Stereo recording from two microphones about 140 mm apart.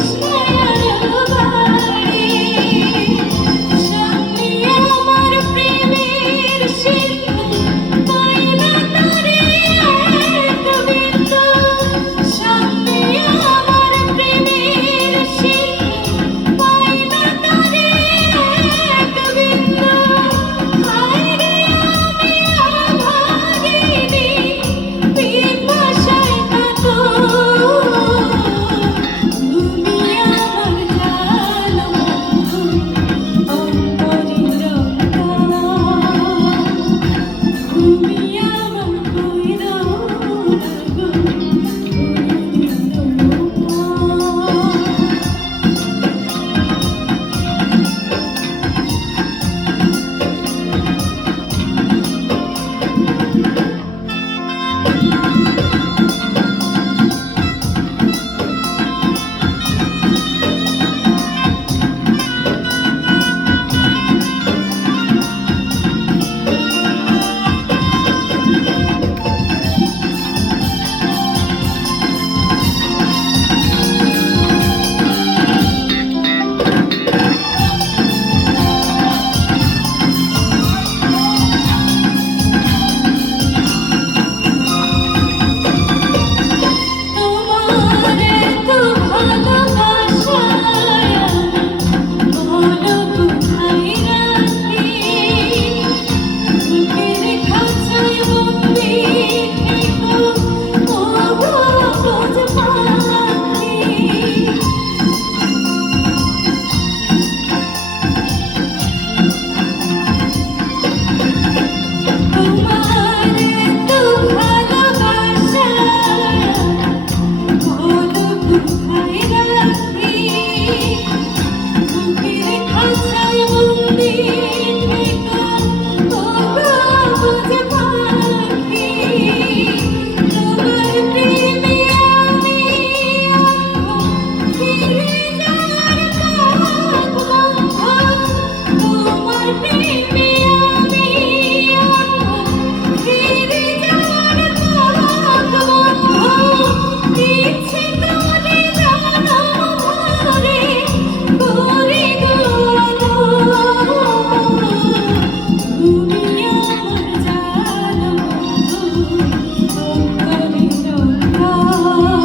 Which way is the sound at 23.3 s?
50° left (ahead or behind).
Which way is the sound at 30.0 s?
25° left (ahead or behind).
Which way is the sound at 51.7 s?
50° left (ahead or behind).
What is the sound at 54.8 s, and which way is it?
Music, 50° left (ahead or behind).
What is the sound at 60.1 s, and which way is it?
Music, 55° left (ahead or behind).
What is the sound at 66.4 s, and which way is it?
Music, 55° left (ahead or behind).